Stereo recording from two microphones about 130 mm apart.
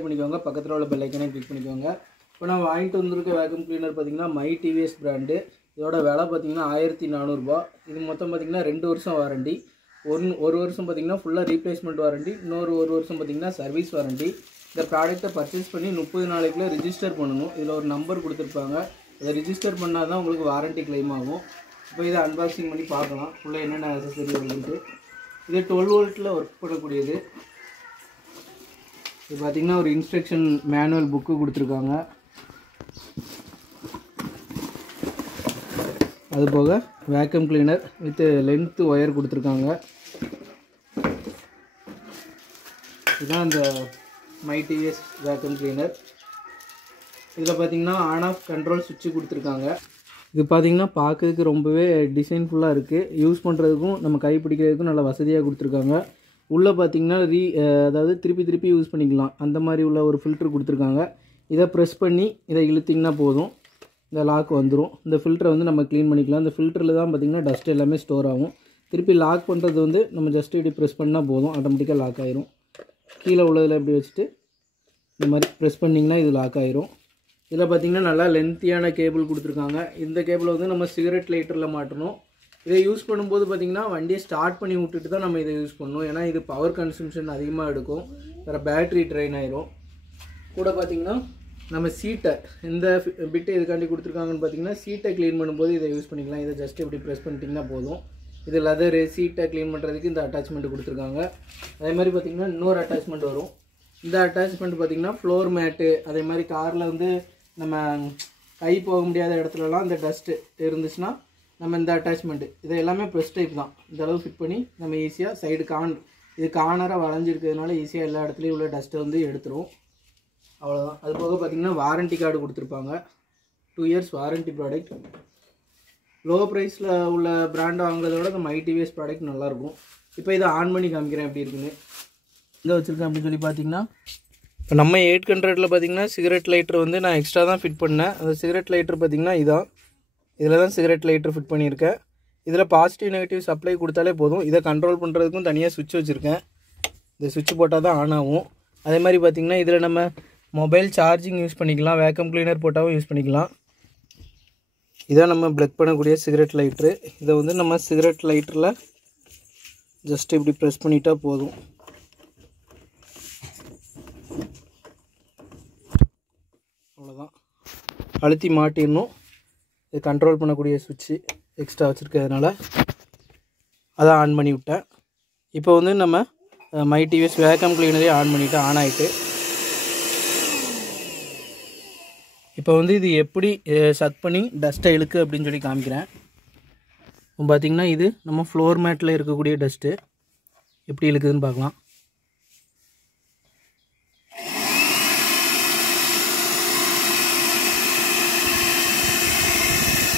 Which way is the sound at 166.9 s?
5° left (ahead or behind).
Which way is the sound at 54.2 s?
45° left (ahead or behind).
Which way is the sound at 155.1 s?
Centre (ahead or behind).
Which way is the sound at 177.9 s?
Centre (ahead or behind).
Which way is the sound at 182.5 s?
Centre (ahead or behind).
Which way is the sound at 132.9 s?
15° left (ahead or behind).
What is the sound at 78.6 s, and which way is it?
Speech, 5° left (ahead or behind).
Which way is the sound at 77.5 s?
30° left (ahead or behind).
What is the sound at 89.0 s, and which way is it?
Speech, centre (ahead or behind).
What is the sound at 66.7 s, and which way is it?
Speech, 45° left (ahead or behind).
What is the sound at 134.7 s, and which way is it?
Speech, 10° left (ahead or behind).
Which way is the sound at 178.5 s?
10° left (ahead or behind).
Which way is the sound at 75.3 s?
50° left (ahead or behind).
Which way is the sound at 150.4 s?
5° right (ahead or behind).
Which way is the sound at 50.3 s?
45° left (ahead or behind).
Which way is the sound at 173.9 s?
Centre (ahead or behind).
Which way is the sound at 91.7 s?
Centre (ahead or behind).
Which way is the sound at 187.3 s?
10° right (ahead or behind).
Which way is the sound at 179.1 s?
55° right (ahead or behind).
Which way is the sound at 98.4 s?
5° right (ahead or behind).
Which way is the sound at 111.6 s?
15° right (ahead or behind).